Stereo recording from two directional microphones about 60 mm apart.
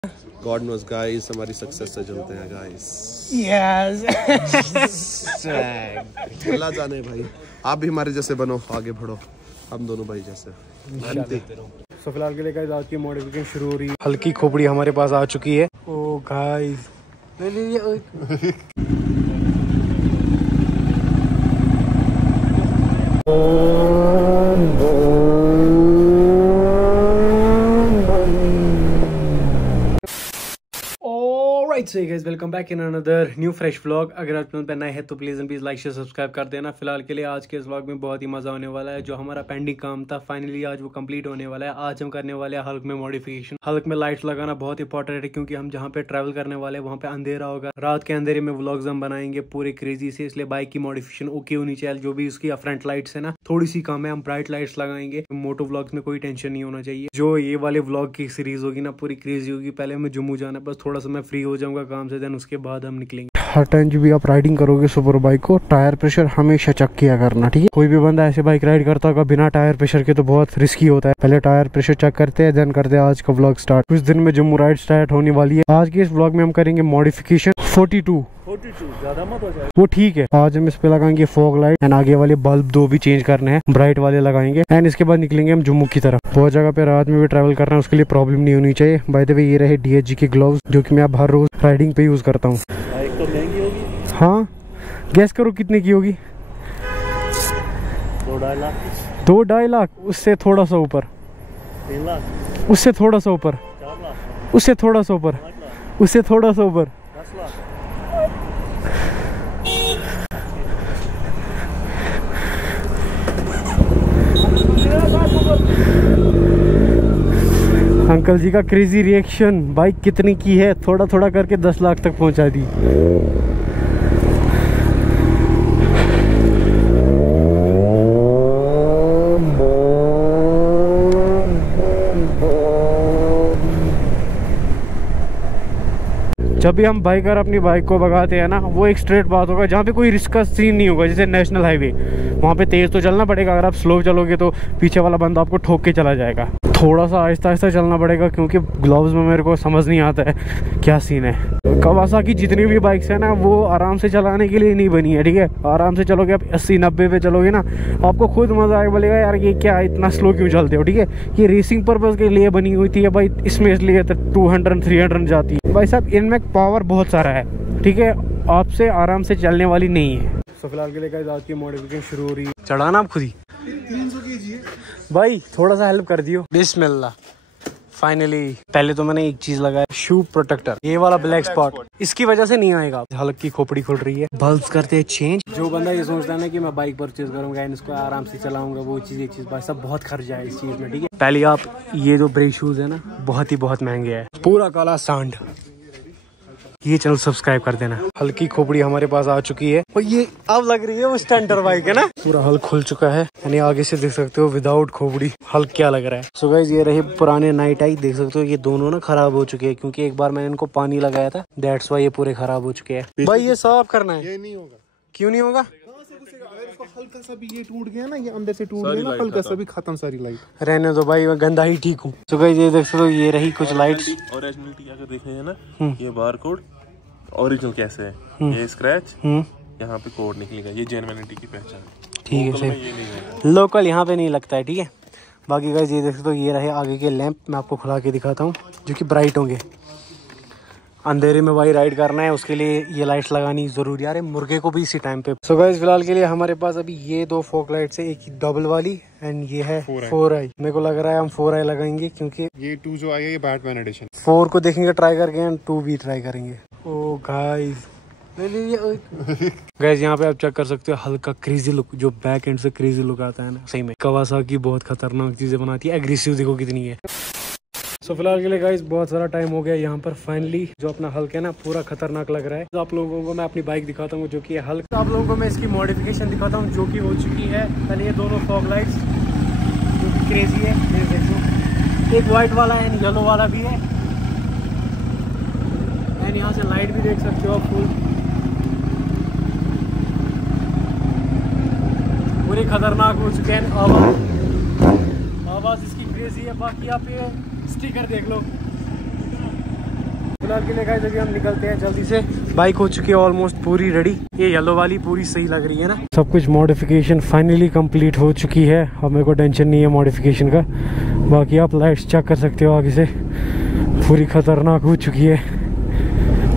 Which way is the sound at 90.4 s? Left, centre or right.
Centre.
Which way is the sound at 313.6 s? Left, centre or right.
Centre.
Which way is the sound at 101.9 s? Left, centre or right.
Right.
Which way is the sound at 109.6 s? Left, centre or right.
Right.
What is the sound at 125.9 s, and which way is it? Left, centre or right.
Vehicle, centre.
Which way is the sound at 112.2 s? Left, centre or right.
Right.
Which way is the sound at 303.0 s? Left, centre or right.
Right.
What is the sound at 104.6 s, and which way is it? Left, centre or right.
Speech, centre.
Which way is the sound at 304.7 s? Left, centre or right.
Right.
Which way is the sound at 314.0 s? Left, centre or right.
Centre.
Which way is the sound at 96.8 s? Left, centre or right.
Right.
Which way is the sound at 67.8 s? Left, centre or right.
Centre.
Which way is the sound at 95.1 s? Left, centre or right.
Right.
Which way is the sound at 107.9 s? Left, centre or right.
Right.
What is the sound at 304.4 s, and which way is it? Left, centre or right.
Speech, centre.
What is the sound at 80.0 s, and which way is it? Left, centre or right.
Speech, centre.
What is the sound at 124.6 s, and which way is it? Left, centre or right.
Vehicle, right.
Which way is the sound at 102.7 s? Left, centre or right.
Centre.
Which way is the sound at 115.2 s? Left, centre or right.
Right.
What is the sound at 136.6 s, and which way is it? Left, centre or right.
Speech, centre.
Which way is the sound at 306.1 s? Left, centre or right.
Centre.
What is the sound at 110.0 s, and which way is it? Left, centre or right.
Vehicle, right.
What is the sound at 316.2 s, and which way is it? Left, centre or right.
Vehicle, right.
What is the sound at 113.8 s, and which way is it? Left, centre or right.
Vehicle, right.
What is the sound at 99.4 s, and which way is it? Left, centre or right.
Speech, centre.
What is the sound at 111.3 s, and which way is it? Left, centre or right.
Vehicle, right.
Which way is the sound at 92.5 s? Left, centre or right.
Right.